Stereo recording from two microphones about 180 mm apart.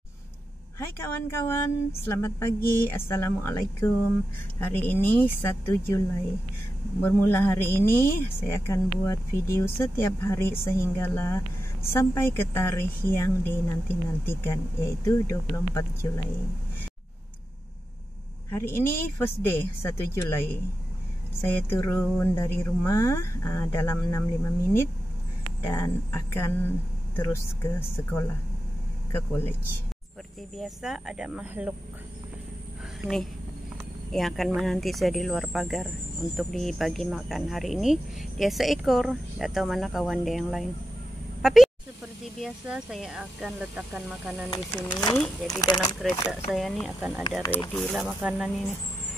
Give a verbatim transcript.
Hai kawan-kawan, selamat pagi. Assalamualaikum. Hari ini satu Julai. Bermula hari ini saya akan buat video setiap hari sehinggalah sampai ke tarikh yang dinanti-nantikan, yaitu dua puluh empat Julai. Hari ini first day, satu Julai. Saya turun dari rumah uh, dalam enam puluh lima minit dan akan terus ke sekolah, ke college. Seperti biasa ada makhluk nih yang akan menanti saya di luar pagar untuk dibagi makan. Hari ini dia seekor, tidak tahu mana kawan dia yang lain. Tapi seperti biasa saya akan letakkan makanan di sini. Jadi dalam kereta saya nih akan ada ready lah makanan ini.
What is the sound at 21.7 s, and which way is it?
Speech, 10° left (ahead or behind).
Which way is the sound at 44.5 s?
25° left (ahead or behind).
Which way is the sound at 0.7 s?
15° left (ahead or behind).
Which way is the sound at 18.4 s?
15° left (ahead or behind).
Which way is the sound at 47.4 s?
20° left (ahead or behind).